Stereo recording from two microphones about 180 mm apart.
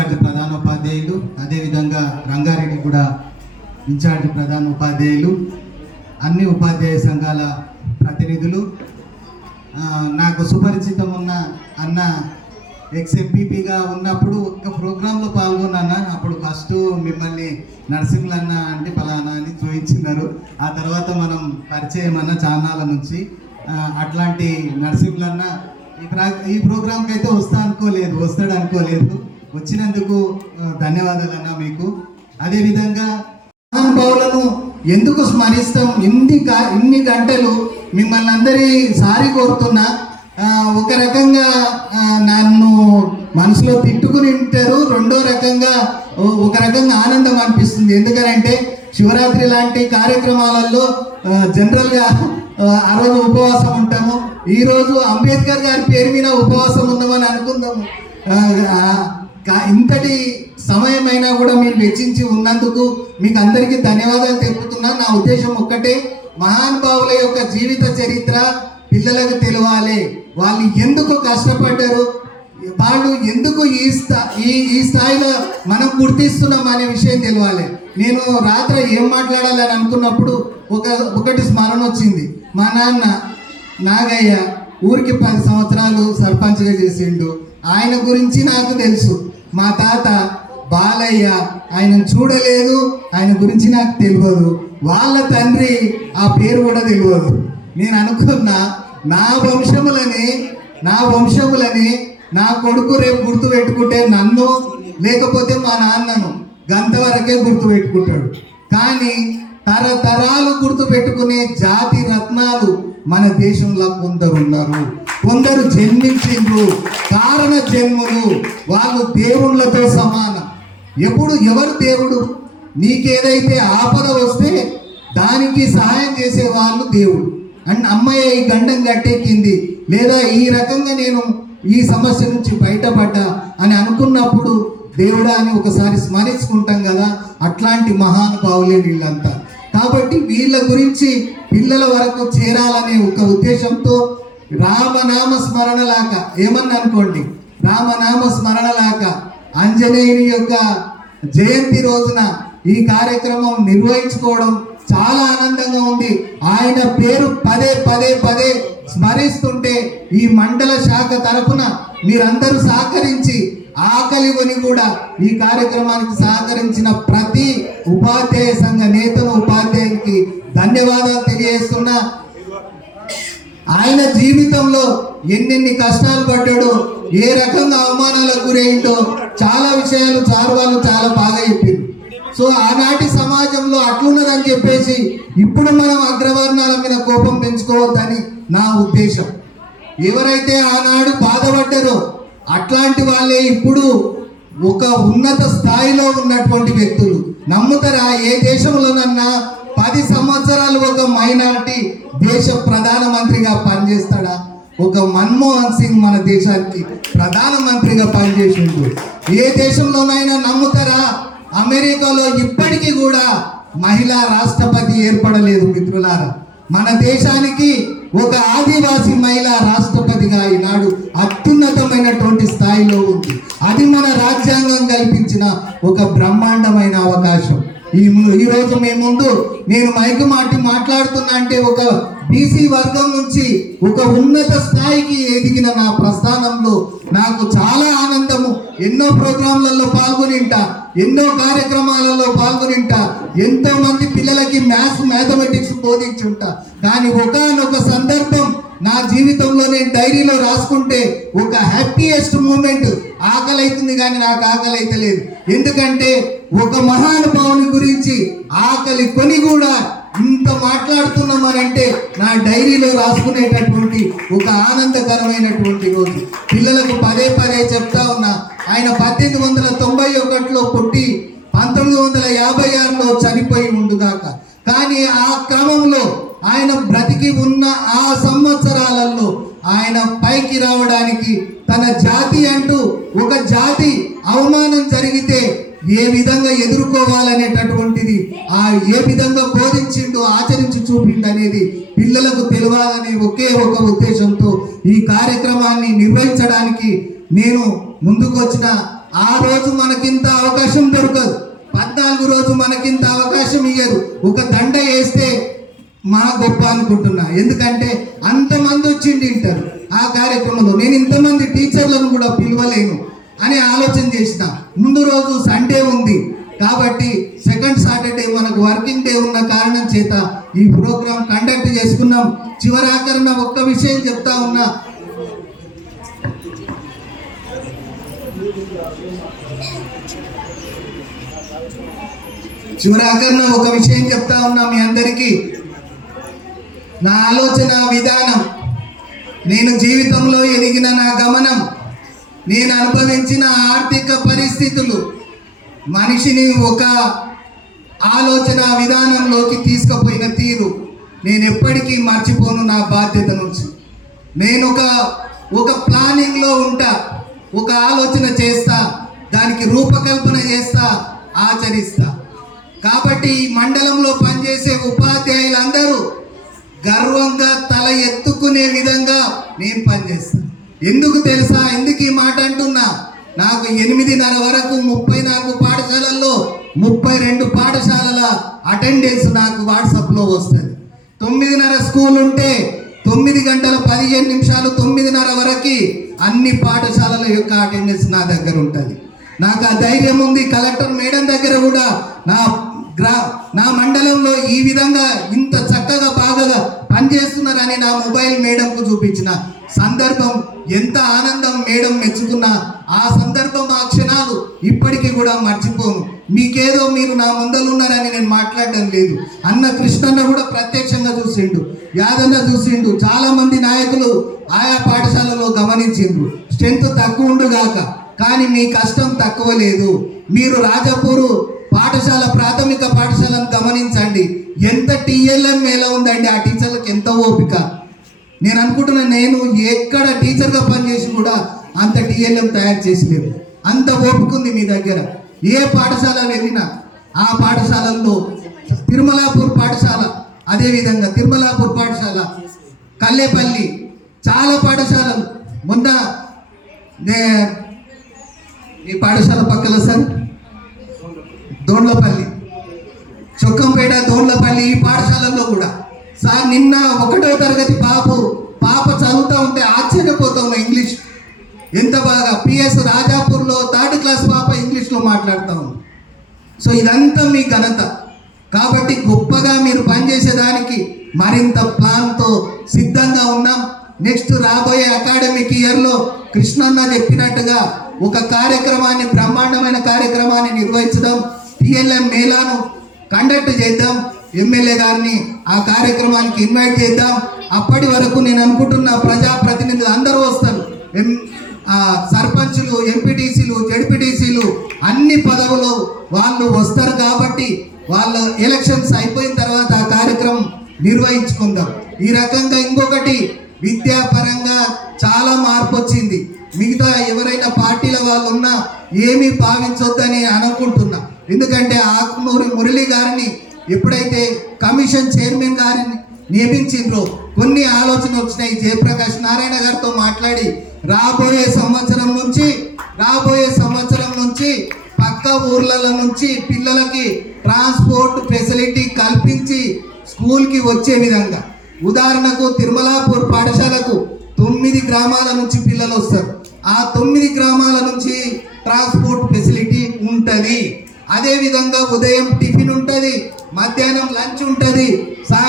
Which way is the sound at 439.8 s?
55° right (ahead or behind).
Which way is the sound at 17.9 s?
40° right (ahead or behind).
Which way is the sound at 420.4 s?
55° right (ahead or behind).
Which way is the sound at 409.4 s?
60° right (ahead or behind).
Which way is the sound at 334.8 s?
55° right (ahead or behind).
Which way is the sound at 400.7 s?
55° right (ahead or behind).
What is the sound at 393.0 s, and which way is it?
A man's voice, 55° right (ahead or behind).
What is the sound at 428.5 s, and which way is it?
Speech, 55° right (ahead or behind).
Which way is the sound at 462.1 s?
60° right (ahead or behind).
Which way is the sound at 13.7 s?
40° right (ahead or behind).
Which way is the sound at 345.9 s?
60° right (ahead or behind).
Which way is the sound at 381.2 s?
55° right (ahead or behind).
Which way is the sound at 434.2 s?
60° right (ahead or behind).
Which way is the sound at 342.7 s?
60° right (ahead or behind).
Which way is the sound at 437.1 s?
65° right (ahead or behind).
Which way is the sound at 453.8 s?
60° right (ahead or behind).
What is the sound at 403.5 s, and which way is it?
Music, 55° right (ahead or behind).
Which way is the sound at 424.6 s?
60° right (ahead or behind).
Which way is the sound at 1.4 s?
40° right (ahead or behind).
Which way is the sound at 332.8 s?
35° left (ahead or behind).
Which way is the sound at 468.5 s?
60° right (ahead or behind).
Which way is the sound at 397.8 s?
55° right (ahead or behind).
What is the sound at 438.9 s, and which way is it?
Music, 55° right (ahead or behind).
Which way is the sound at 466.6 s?
60° right (ahead or behind).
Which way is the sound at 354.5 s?
55° right (ahead or behind).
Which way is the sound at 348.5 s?
60° right (ahead or behind).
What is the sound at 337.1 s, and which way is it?
Music, 55° right (ahead or behind).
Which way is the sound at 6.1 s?
40° right (ahead or behind).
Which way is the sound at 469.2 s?
55° right (ahead or behind).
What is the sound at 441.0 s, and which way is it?
Speech, 55° right (ahead or behind).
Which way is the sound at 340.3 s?
55° right (ahead or behind).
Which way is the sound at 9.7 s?
40° right (ahead or behind).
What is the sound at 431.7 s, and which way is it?
Speech, 60° right (ahead or behind).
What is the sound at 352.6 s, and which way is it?
Music, 55° right (ahead or behind).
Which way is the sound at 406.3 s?
55° right (ahead or behind).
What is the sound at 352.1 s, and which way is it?
Music, 30° left (ahead or behind).